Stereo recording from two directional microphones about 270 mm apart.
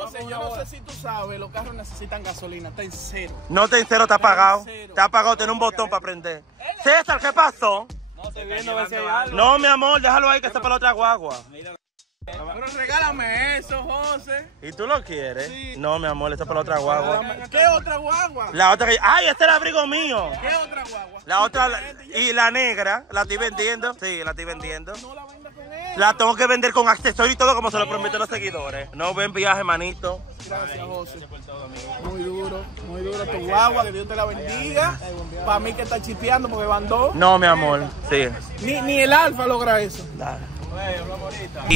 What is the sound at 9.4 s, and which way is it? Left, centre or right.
Speech, right.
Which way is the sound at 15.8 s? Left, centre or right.
Right.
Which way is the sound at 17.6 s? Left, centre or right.
Right.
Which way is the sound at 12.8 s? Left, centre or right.
Right.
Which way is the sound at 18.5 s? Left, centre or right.
Centre.